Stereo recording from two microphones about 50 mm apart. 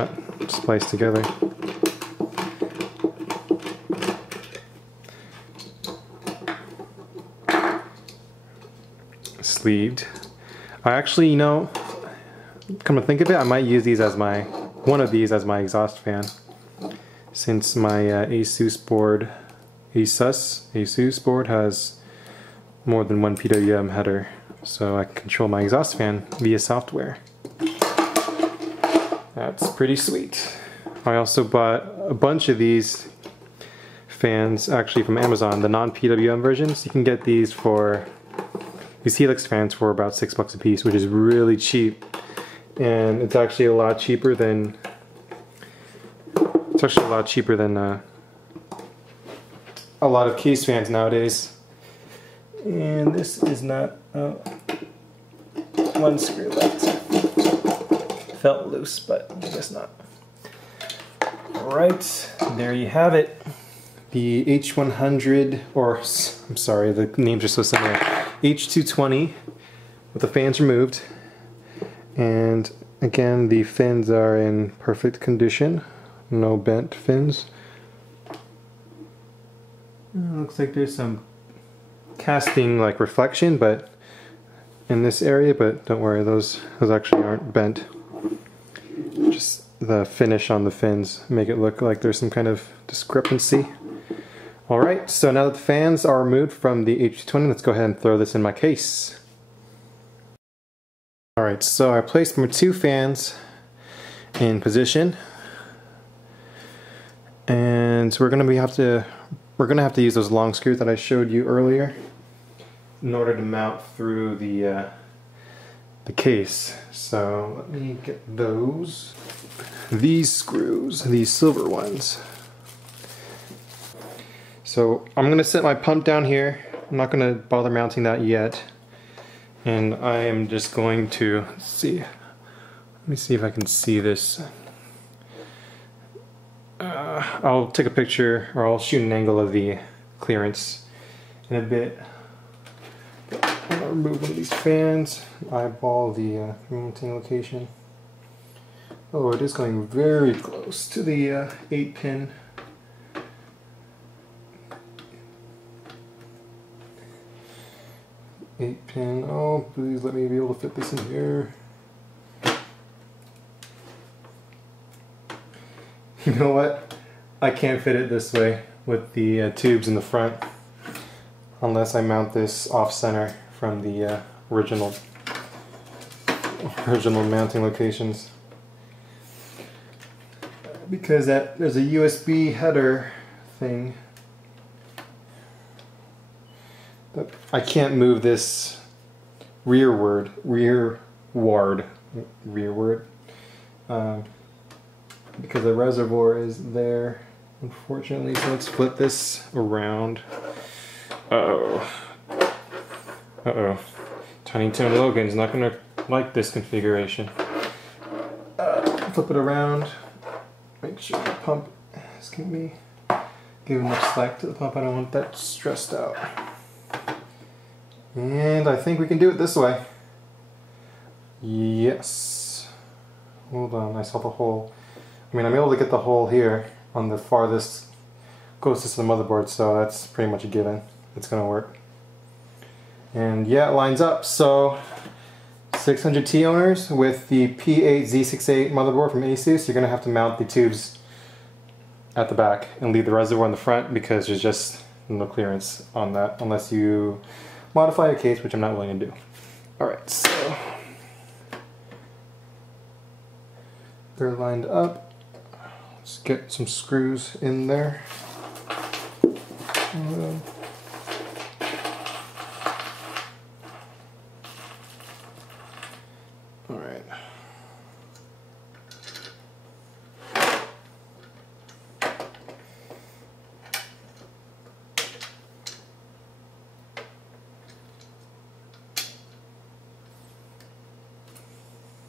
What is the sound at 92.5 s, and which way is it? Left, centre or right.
Speech, right.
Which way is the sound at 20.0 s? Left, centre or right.
Right.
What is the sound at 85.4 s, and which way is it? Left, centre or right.
Speech, right.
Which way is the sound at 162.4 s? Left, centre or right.
Centre.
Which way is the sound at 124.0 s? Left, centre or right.
Centre.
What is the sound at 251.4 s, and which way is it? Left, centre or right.
Printer, centre.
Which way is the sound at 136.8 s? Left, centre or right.
Left.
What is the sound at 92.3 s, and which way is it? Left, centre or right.
Speech, centre.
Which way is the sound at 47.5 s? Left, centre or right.
Right.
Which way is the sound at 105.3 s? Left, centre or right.
Right.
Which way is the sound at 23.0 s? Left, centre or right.
Centre.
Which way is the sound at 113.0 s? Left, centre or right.
Centre.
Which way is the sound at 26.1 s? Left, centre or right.
Centre.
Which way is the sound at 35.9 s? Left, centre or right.
Right.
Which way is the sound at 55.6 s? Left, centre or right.
Centre.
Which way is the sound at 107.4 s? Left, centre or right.
Right.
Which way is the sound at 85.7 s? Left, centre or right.
Centre.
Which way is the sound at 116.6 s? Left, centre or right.
Centre.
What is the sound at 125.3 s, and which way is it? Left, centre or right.
Speech, left.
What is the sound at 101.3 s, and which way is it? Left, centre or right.
Speech, centre.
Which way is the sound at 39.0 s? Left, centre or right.
Right.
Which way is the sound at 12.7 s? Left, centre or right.
Right.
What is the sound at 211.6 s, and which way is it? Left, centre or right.
Speech, centre.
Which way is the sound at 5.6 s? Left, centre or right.
Centre.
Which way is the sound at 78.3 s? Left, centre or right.
Centre.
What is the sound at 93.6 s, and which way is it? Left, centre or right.
Speech, centre.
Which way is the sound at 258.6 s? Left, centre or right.
Centre.